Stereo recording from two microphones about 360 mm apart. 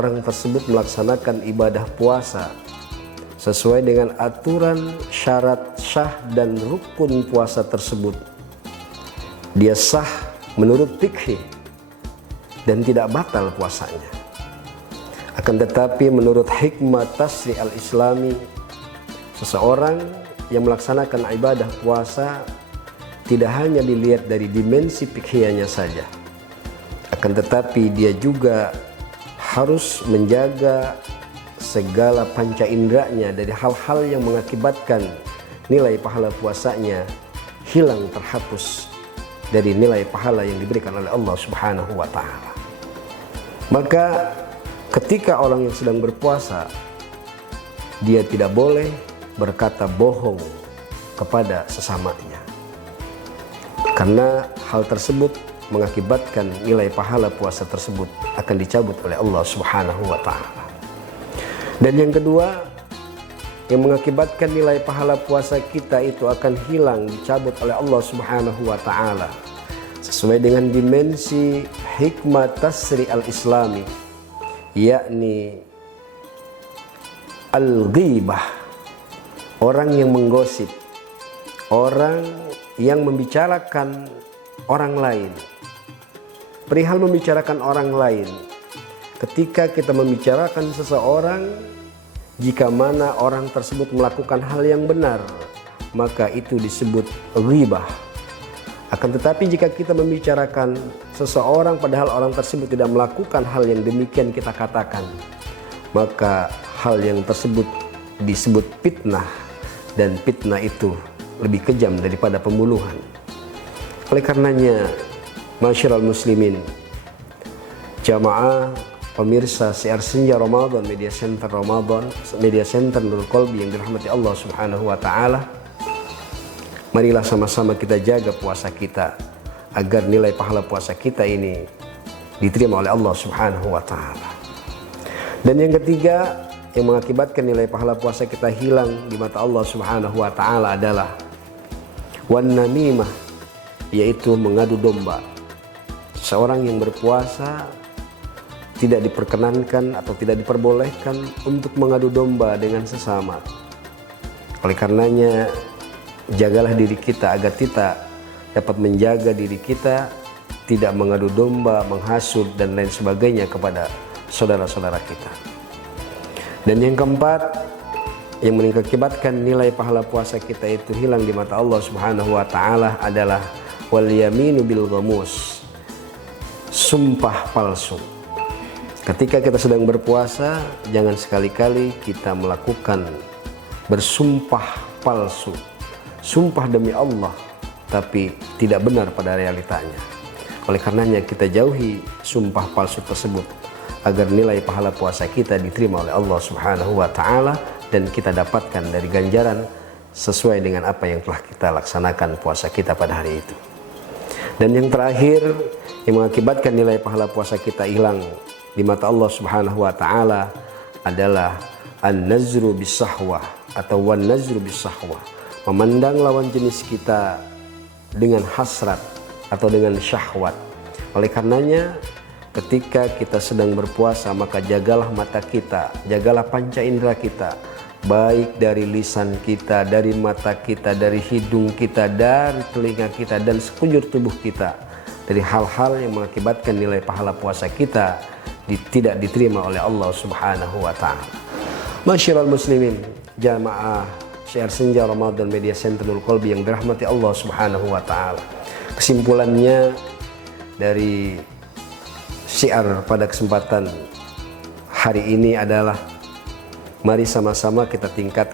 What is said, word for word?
orang tersebut melaksanakan ibadah puasa sesuai dengan aturan, syarat, syah, dan rukun puasa tersebut, dia sah menurut fikih dan tidak batal puasanya. Akan tetapi menurut hikmah tasri' al-islami, seseorang yang melaksanakan ibadah puasa tidak hanya dilihat dari dimensi fikihnya saja, akan tetapi dia juga harus menjaga segala panca inderanya dari hal-hal yang mengakibatkan nilai pahala puasanya hilang, terhapus dari nilai pahala yang diberikan oleh Allah Subhanahu wa Ta'ala. Maka ketika orang yang sedang berpuasa, dia tidak boleh berkata bohong kepada sesamanya, karena hal tersebut mengakibatkan nilai pahala puasa tersebut akan dicabut oleh Allah Subhanahu wa Ta'ala. Dan yang kedua, yang mengakibatkan nilai pahala puasa kita itu akan hilang, dicabut oleh Allah Subhanahu wa Ta'ala sesuai dengan dimensi hikmah tasri' al-islami, yakni al-ghibah, orang yang menggosip, orang yang membicarakan orang lain. Perihal membicarakan orang lain, ketika kita membicarakan seseorang, jika mana orang tersebut melakukan hal yang benar, maka itu disebut ghibah. Akan tetapi jika kita membicarakan seseorang padahal orang tersebut tidak melakukan hal yang demikian kita katakan, maka hal yang tersebut disebut fitnah, dan fitnah itu lebih kejam daripada pembunuhan. Oleh karenanya, Masyiral muslimin, jamaah pemirsa S I A R Senja Ramadan, Media Center Ramadan, Media Center Nurul Qalbi yang dirahmati Allah Subhanahu wa Ta'ala, marilah sama-sama kita jaga puasa kita agar nilai pahala puasa kita ini diterima oleh Allah Subhanahu wa Ta'ala. Dan yang ketiga, yang mengakibatkan nilai pahala puasa kita hilang di mata Allah Subhanahu wa Ta'ala adalah wan namimah, yaitu mengadu domba. Seorang yang berpuasa tidak diperkenankan atau tidak diperbolehkan untuk mengadu domba dengan sesama. Oleh karenanya, jagalah diri kita agar kita dapat menjaga diri kita tidak mengadu domba, menghasut, dan lain sebagainya kepada saudara-saudara kita. Dan yang keempat, yang mengakibatkan nilai pahala puasa kita itu hilang di mata Allah Subhanahu wa Ta'ala adalah wal yaminu bil ghamus, sumpah palsu. Ketika kita sedang berpuasa, jangan sekali-kali kita melakukan bersumpah palsu, sumpah demi Allah tapi tidak benar pada realitanya. Oleh karenanya kita jauhi sumpah palsu tersebut agar nilai pahala puasa kita diterima oleh Allah Subhanahu wa Ta'ala dan kita dapatkan dari ganjaran sesuai dengan apa yang telah kita laksanakan puasa kita pada hari itu. Dan yang terakhir, yang mengakibatkan nilai pahala puasa kita hilang di mata Allah Subhanahu wa Ta'ala adalah an-nazru bis-sahwah atau wan-nazru bis-sahwah, memandang lawan jenis kita dengan hasrat atau dengan syahwat. Oleh karenanya, ketika kita sedang berpuasa, maka jagalah mata kita, jagalah panca indera kita, baik dari lisan kita, dari mata kita, dari hidung kita, dari telinga kita, dan sekujur tubuh kita, dari hal-hal yang mengakibatkan nilai pahala puasa kita di, tidak diterima oleh Allah Subhanahu wa Ta'ala. Masyiral muslimin, jamaah S I A R Senja Ramadan Media Center Nurul Qalbi yang dirahmati Allah Subhanahu wa Ta'ala. Kesimpulannya dari syiar pada kesempatan hari ini adalah mari sama-sama kita tingkatkan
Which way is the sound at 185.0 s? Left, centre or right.
Centre.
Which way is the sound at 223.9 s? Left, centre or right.
Centre.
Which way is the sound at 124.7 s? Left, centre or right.
Centre.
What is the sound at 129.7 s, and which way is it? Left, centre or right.
Speech, centre.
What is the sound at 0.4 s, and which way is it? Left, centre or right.
Speech, centre.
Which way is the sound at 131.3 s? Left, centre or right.
Right.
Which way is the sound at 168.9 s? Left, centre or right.
Centre.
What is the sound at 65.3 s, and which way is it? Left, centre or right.
Speech, centre.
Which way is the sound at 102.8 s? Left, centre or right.
Centre.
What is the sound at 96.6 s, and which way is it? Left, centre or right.
Speech, centre.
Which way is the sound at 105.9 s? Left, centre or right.
Centre.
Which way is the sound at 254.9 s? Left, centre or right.
Centre.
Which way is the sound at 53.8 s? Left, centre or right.
Centre.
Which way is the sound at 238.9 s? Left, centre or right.
Right.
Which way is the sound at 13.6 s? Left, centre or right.
Centre.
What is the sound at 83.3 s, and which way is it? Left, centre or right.
Speech, centre.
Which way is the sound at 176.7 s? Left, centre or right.
Centre.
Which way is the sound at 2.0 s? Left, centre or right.
Centre.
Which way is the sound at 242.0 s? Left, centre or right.
Centre.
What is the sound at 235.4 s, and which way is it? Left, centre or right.
Speech, centre.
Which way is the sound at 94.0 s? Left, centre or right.
Centre.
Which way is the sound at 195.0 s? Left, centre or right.
Centre.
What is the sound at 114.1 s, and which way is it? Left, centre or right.
Speech, centre.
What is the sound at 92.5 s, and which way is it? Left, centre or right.
Speech, centre.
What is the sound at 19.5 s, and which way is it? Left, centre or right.
A man's voice, centre.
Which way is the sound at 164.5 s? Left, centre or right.
Centre.